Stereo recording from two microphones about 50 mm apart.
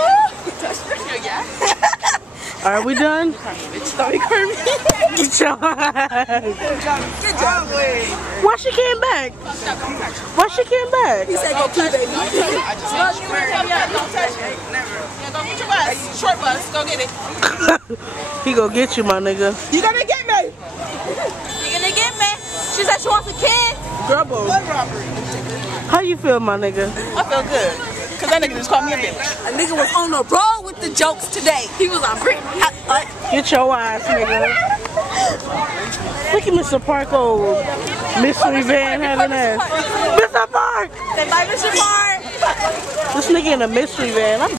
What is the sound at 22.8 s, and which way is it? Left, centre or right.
Speech, left.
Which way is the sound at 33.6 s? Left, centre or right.
Right.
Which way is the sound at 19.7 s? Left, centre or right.
Right.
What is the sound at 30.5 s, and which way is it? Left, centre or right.
Speech, centre.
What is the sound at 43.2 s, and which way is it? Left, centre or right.
Speech, right.